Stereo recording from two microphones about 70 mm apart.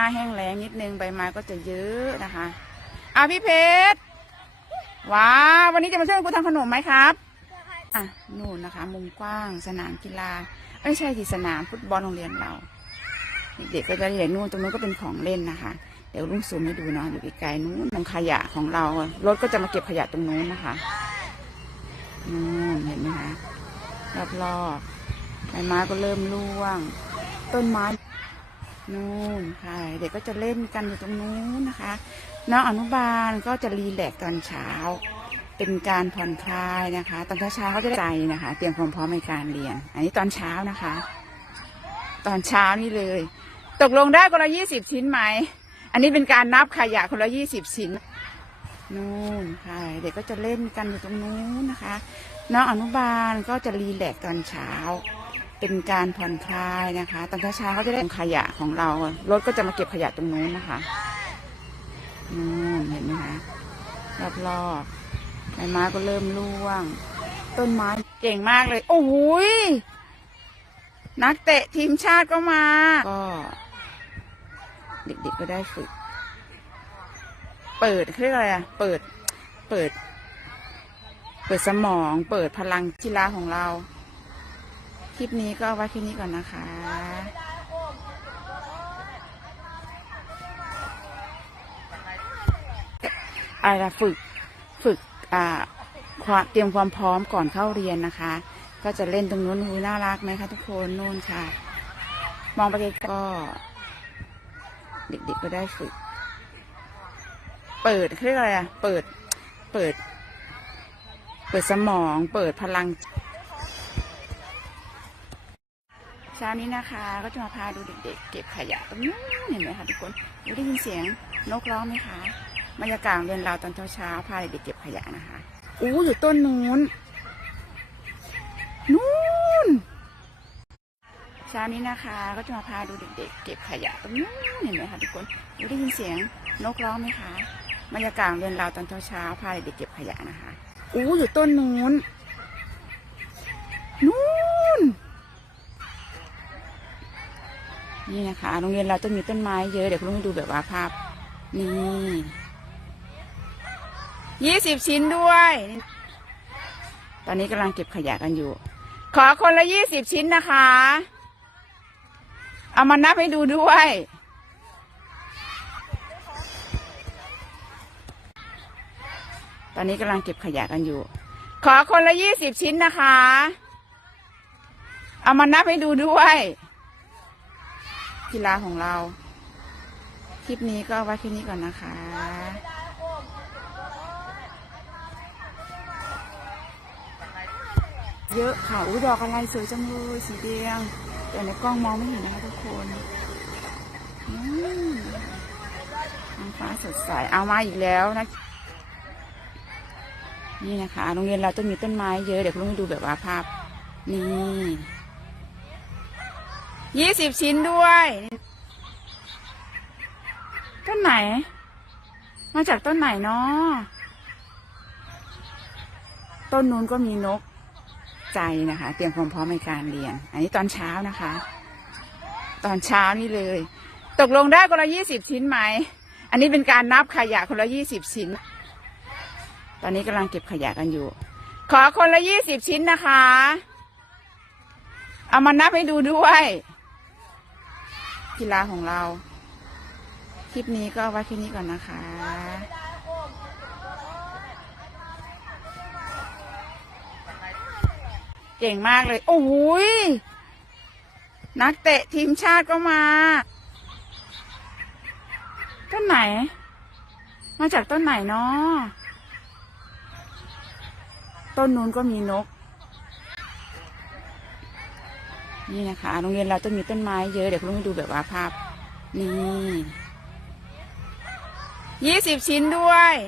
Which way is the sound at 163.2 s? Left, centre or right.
Right.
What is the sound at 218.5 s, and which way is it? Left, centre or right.
A woman's voice, right.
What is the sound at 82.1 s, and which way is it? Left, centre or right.
Speech, centre.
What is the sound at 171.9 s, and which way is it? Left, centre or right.
A woman's voice, right.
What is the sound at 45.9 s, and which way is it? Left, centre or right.
A woman's voice, right.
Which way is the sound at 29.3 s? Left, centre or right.
Centre.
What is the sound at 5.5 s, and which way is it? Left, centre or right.
A woman's voice, right.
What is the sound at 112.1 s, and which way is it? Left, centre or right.
A man's voice, centre.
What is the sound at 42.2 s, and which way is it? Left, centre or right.
A woman's voice, centre.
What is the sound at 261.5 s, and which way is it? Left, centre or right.
A woman's voice, left.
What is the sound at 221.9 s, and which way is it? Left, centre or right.
Crowd, right.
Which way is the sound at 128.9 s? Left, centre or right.
Centre.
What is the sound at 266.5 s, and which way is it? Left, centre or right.
Speech, centre.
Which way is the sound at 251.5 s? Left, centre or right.
Centre.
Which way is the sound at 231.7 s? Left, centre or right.
Centre.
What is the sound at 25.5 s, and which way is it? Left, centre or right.
Speech, left.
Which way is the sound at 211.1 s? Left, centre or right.
Left.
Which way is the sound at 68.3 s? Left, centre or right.
Right.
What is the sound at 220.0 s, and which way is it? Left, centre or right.
A woman's voice, centre.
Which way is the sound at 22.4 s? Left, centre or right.
Right.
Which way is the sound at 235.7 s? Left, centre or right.
Right.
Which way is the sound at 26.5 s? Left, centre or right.
Left.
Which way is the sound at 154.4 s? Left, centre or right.
Centre.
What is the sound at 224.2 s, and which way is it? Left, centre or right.
A woman's voice, right.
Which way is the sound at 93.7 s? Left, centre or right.
Right.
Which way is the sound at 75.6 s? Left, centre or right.
Left.